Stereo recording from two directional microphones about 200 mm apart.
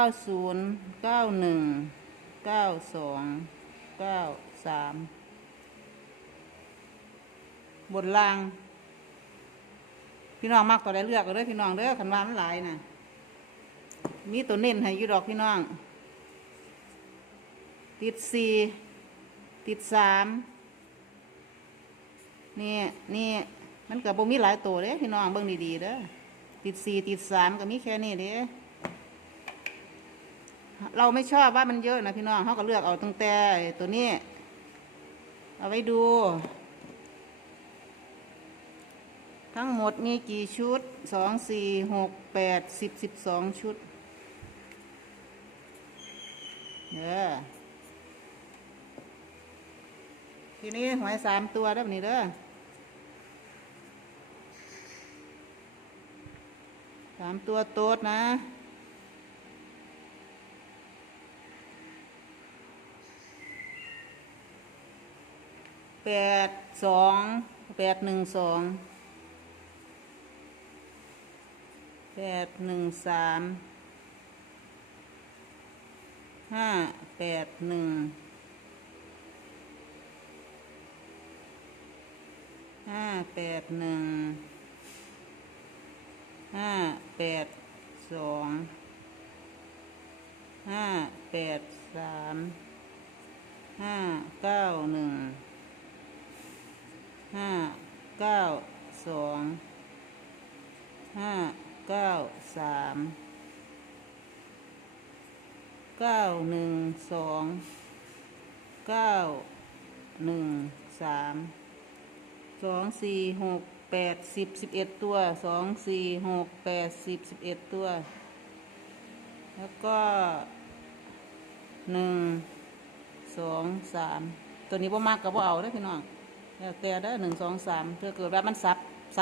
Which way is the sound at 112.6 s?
40° right (ahead or behind).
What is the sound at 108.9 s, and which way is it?
A woman's voice, 35° right (ahead or behind).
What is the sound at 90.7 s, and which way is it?
Speech, 35° right (ahead or behind).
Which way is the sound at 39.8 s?
25° right (ahead or behind).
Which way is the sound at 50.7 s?
5° right (ahead or behind).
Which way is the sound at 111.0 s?
35° right (ahead or behind).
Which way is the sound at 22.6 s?
35° right (ahead or behind).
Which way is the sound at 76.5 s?
35° right (ahead or behind).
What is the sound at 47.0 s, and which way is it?
Speech, 35° right (ahead or behind).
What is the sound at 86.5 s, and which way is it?
Speech, 35° right (ahead or behind).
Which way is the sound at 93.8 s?
40° right (ahead or behind).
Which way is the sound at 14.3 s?
40° right (ahead or behind).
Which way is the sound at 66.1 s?
35° right (ahead or behind).